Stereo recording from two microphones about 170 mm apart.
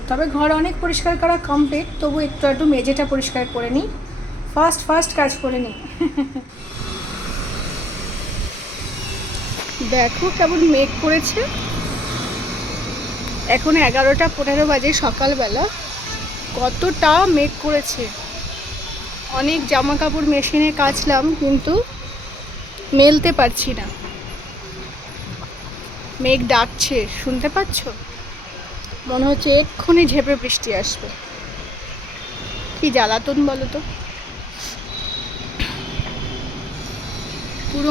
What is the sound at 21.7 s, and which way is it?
Speech, 30° right (ahead or behind).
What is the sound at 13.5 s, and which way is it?
Speech, 10° right (ahead or behind).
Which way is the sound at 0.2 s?
5° left (ahead or behind).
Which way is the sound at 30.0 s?
10° right (ahead or behind).